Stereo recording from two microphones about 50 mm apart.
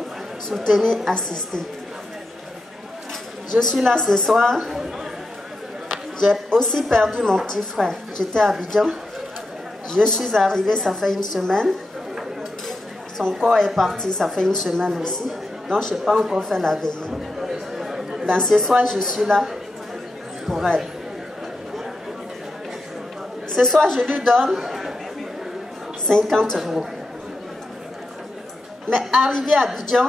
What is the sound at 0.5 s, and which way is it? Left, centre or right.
A woman's voice, centre.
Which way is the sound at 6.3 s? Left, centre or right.
Centre.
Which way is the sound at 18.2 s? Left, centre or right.
Centre.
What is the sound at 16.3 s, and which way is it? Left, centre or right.
Speech, centre.